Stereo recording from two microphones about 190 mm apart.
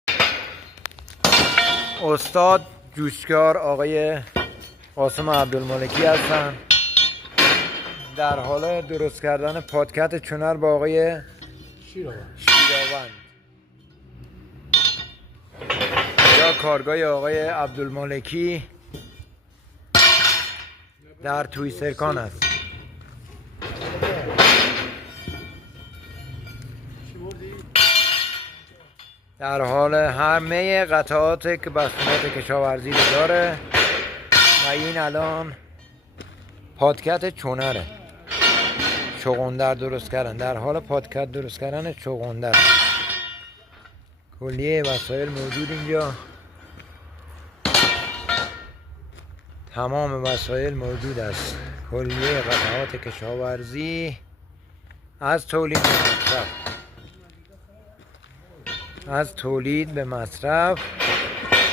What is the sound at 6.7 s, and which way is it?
Clink, 35° left (ahead or behind).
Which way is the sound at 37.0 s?
20° right (ahead or behind).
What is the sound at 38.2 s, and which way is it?
Music, 10° right (ahead or behind).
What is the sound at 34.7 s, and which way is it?
Speech, 10° right (ahead or behind).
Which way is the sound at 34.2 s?
15° left (ahead or behind).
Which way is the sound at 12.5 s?
5° left (ahead or behind).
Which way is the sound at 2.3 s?
5° right (ahead or behind).